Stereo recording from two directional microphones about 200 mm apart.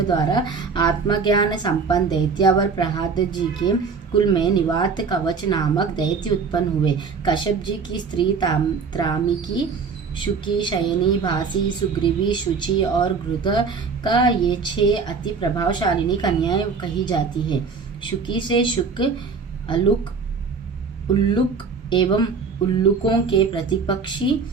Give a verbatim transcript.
द्वारा आत्मज्ञान संपन्न दैत्यावर प्रहलाद जी के कुल में निवात कवच नामक दैत्य उत्पन्न हुए। कश्यप जी की स्त्री त्रामिकी, शुकी, शयनी, भासी, सुग्रीवी, शुचि और घृत का ये छह अति प्रभावशालिनी कन्याएं कही जाती है। शुकी से शुक, अलुक, उल्लुक एवं उल्लुकों के प्रतिपक्षी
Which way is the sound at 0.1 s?
20° left (ahead or behind).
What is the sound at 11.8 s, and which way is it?
Speech, 25° left (ahead or behind).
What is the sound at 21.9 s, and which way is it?
Speech, 20° left (ahead or behind).